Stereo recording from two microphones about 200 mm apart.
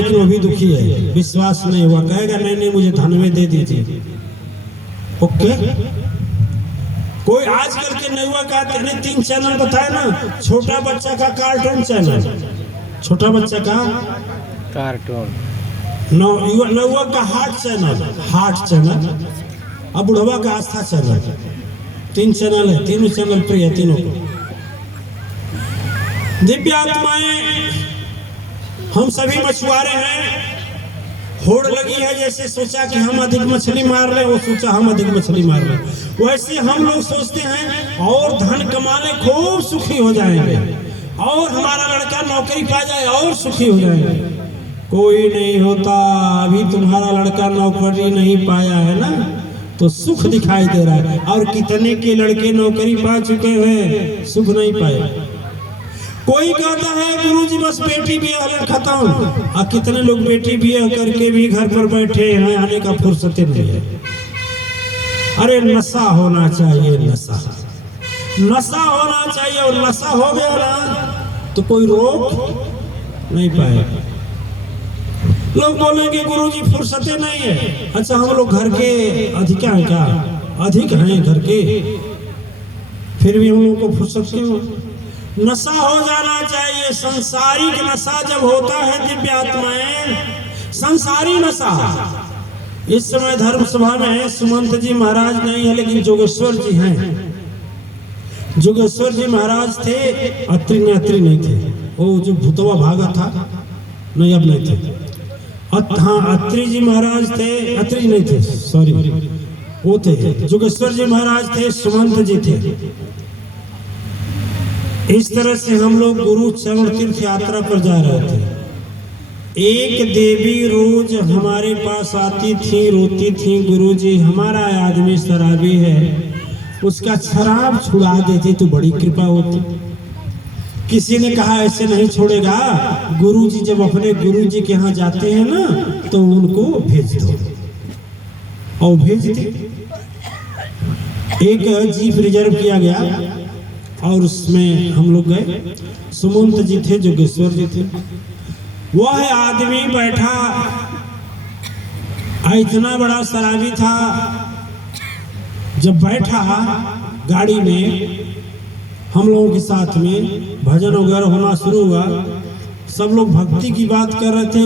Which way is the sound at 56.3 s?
30° right (ahead or behind).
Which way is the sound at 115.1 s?
30° right (ahead or behind).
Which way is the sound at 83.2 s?
30° right (ahead or behind).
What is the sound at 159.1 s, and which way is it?
A man's voice, 30° right (ahead or behind).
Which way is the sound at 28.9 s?
30° right (ahead or behind).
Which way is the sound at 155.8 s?
30° right (ahead or behind).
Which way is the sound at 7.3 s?
30° right (ahead or behind).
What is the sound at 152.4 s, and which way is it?
A man's voice, 30° right (ahead or behind).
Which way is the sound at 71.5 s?
30° right (ahead or behind).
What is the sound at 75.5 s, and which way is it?
A man's voice, 30° right (ahead or behind).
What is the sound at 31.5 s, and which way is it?
A man's voice, 30° right (ahead or behind).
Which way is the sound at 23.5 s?
30° right (ahead or behind).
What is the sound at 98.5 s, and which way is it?
A man's voice, 30° right (ahead or behind).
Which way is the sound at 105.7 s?
30° right (ahead or behind).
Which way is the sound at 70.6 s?
30° right (ahead or behind).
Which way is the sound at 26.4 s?
30° right (ahead or behind).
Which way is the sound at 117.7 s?
30° right (ahead or behind).